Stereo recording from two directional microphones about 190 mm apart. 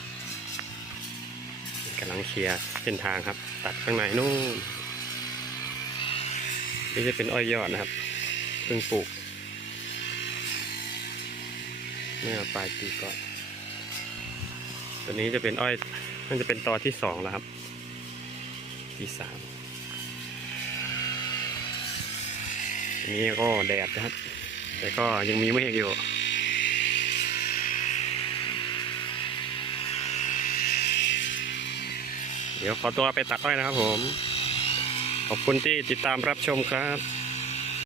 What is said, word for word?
กำลังเคลียร์เส้นทางครับตัดข้างในนู่นนี่จะเป็นอ้อยยอดนะครับเพิ่งปลูกเมื่อปลายปีก่อนตัวนี้จะเป็นอ้อยมันจะเป็นตอที่สองแล้วครับที่สามอันนี้ก็แดดนะครับแต่ก็ยังมีเมฆอยู่เดี๋ยวขอตัวไปตัดอ้อยนะครับผมขอบคุณที่ติดตามรับชมครับ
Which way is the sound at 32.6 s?
Centre (ahead or behind).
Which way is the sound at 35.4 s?
5° right (ahead or behind).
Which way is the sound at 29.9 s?
35° left (ahead or behind).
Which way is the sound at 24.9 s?
Centre (ahead or behind).